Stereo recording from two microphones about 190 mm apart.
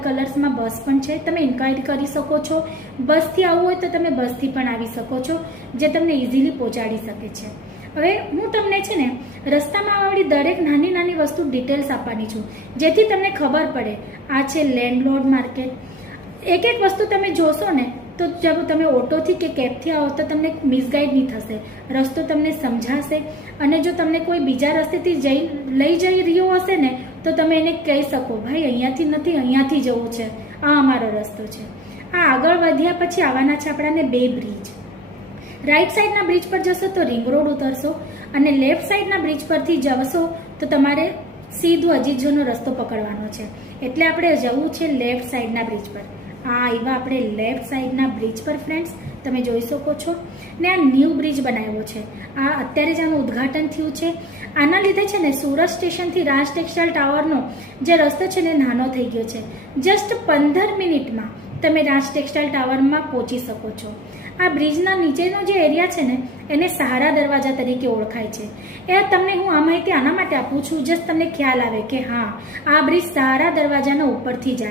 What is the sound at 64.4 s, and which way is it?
A woman's voice, 50° right (ahead or behind).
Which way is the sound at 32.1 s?
50° right (ahead or behind).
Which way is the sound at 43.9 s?
50° right (ahead or behind).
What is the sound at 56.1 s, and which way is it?
A woman's voice, 50° right (ahead or behind).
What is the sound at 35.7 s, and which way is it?
A woman's voice, 50° right (ahead or behind).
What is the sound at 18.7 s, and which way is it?
A woman's voice, 50° right (ahead or behind).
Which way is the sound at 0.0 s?
50° right (ahead or behind).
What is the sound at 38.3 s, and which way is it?
A woman's voice, 50° right (ahead or behind).